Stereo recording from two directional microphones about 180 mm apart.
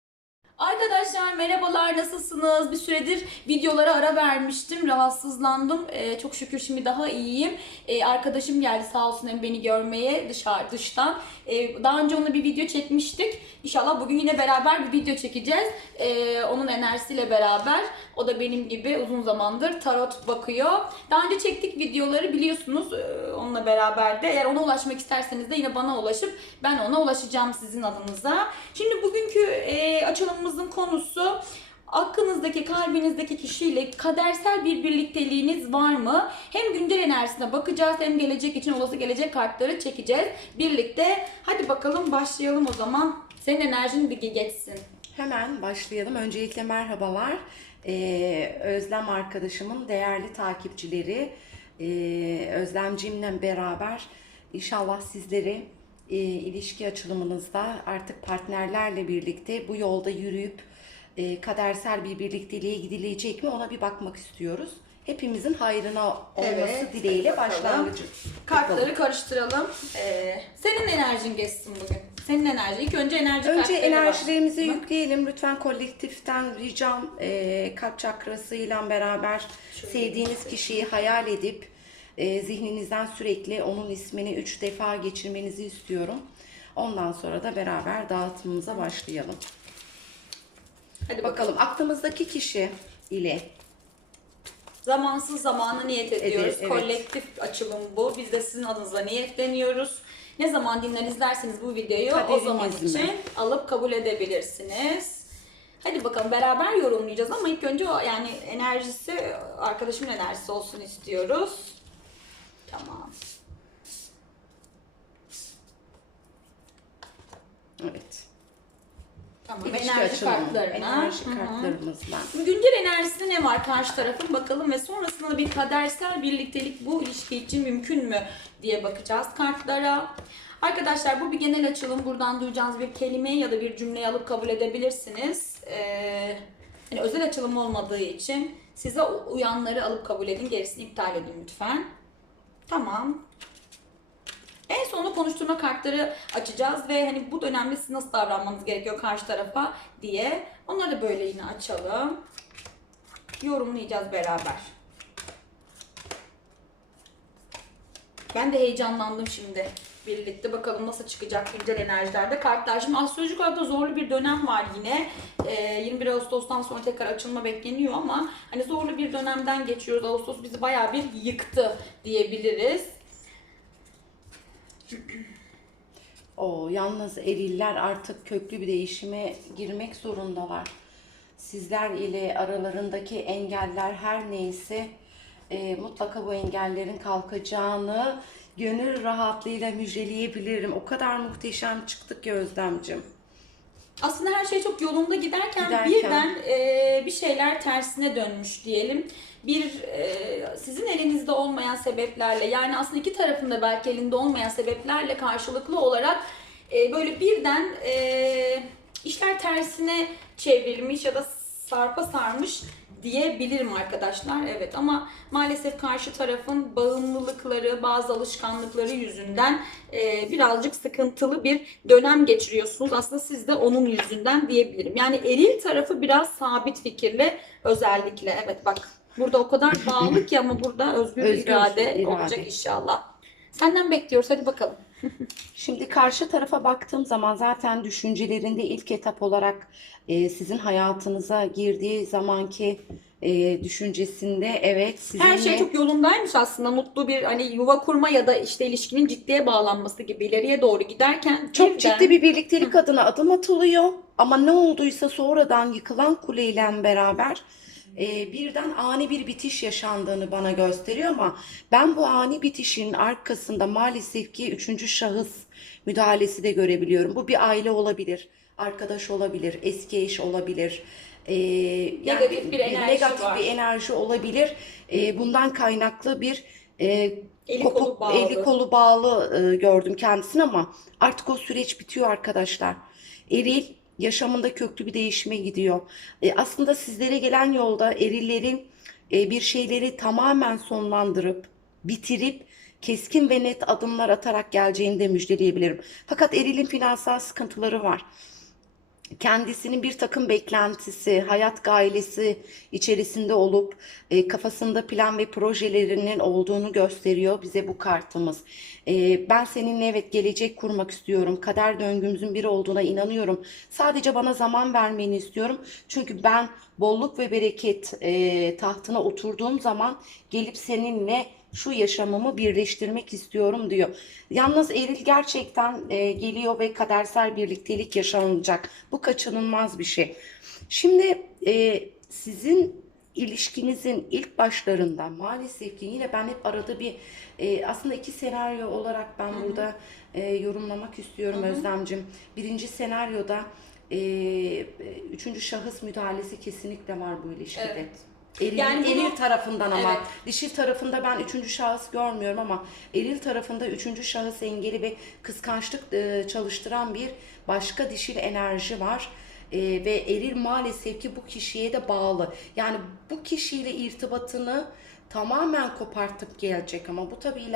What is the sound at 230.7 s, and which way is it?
A woman's voice, 40° left (ahead or behind).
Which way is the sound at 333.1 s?
50° left (ahead or behind).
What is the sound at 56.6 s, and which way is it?
Speech, 45° left (ahead or behind).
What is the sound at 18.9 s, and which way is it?
Speech, 30° left (ahead or behind).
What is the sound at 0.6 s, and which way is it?
Speech, 30° left (ahead or behind).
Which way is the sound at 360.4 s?
55° left (ahead or behind).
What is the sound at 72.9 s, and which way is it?
A woman's voice, 30° left (ahead or behind).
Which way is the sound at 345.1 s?
45° left (ahead or behind).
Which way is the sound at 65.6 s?
50° left (ahead or behind).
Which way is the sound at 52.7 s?
55° left (ahead or behind).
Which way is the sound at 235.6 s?
35° left (ahead or behind).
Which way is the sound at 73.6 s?
45° left (ahead or behind).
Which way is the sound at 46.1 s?
50° left (ahead or behind).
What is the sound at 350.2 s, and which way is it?
Speech, 50° left (ahead or behind).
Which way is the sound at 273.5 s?
45° left (ahead or behind).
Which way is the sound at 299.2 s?
45° left (ahead or behind).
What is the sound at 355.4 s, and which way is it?
Speech, 45° left (ahead or behind).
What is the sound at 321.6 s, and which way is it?
A woman's voice, 35° left (ahead or behind).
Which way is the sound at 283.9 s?
45° left (ahead or behind).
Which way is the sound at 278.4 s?
45° left (ahead or behind).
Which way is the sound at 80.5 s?
50° left (ahead or behind).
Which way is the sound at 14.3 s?
30° left (ahead or behind).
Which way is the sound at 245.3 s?
30° left (ahead or behind).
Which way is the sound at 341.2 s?
45° left (ahead or behind).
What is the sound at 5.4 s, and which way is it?
A woman's voice, 30° left (ahead or behind).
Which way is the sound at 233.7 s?
25° left (ahead or behind).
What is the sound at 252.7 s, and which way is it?
Speech, 45° left (ahead or behind).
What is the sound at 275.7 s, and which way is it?
Speech, 50° left (ahead or behind).